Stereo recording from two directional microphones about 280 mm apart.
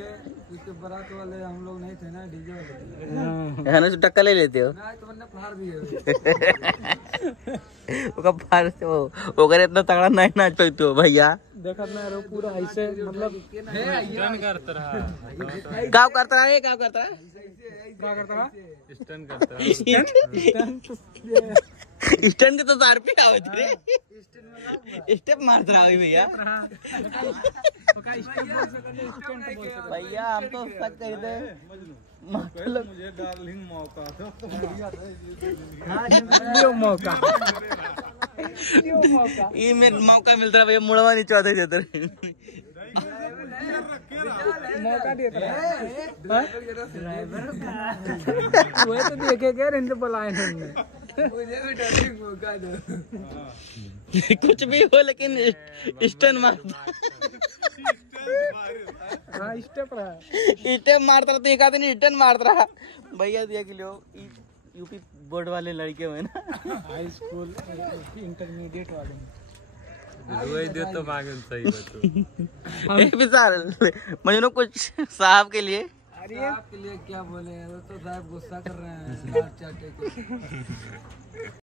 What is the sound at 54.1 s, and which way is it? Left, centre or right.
Speech, left.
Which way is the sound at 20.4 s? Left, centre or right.
Left.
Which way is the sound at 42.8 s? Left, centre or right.
Left.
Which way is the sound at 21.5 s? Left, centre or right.
Centre.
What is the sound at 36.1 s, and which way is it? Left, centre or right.
A man's voice, left.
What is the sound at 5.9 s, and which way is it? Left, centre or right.
Speech, centre.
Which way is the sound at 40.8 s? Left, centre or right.
Centre.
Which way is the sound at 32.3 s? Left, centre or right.
Centre.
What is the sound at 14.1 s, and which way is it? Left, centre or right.
A man's voice, right.